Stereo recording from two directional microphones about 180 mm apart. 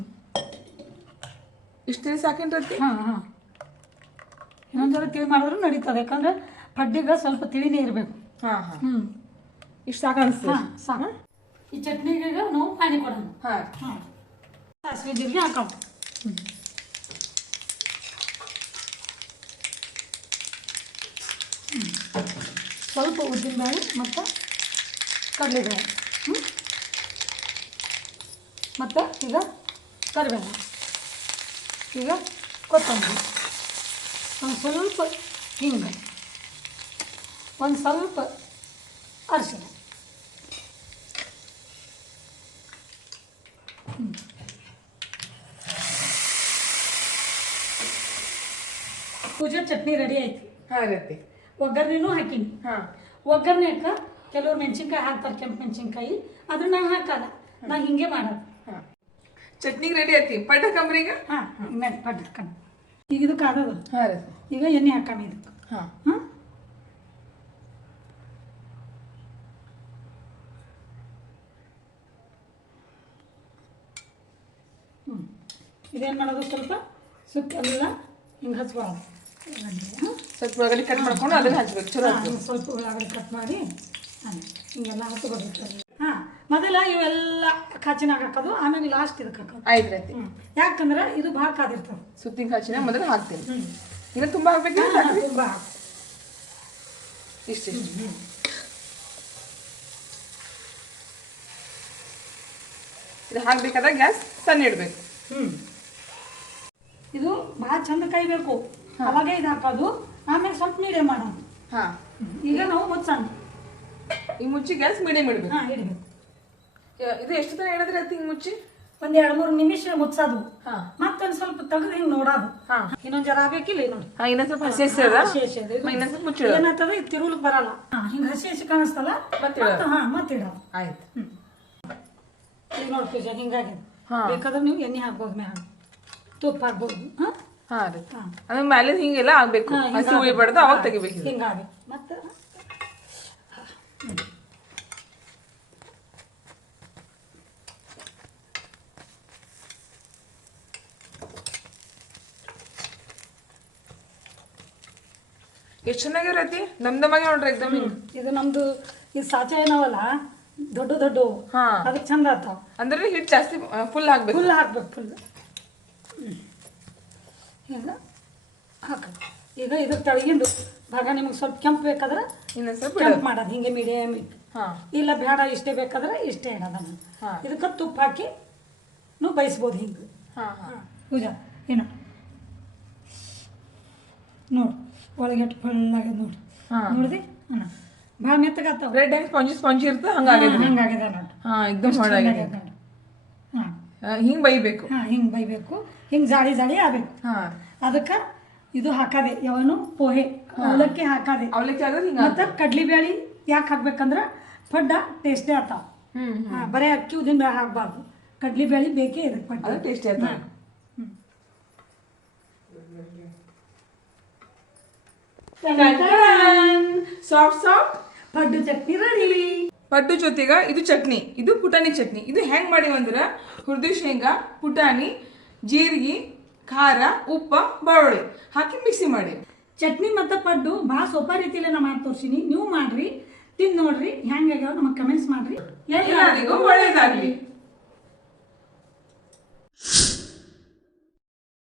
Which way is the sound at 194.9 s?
45° right (ahead or behind).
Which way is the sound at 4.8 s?
5° left (ahead or behind).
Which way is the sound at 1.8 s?
20° right (ahead or behind).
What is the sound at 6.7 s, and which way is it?
A woman's voice, 10° right (ahead or behind).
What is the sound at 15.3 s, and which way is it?
Speech, 25° right (ahead or behind).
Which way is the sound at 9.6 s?
15° right (ahead or behind).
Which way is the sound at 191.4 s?
30° right (ahead or behind).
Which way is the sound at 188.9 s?
25° right (ahead or behind).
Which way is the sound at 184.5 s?
40° right (ahead or behind).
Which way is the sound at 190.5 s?
45° right (ahead or behind).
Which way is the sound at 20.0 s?
20° right (ahead or behind).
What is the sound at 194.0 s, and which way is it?
A woman's voice, 20° right (ahead or behind).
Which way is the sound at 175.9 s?
25° right (ahead or behind).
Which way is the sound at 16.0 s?
25° right (ahead or behind).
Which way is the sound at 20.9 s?
25° right (ahead or behind).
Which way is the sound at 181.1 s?
50° right (ahead or behind).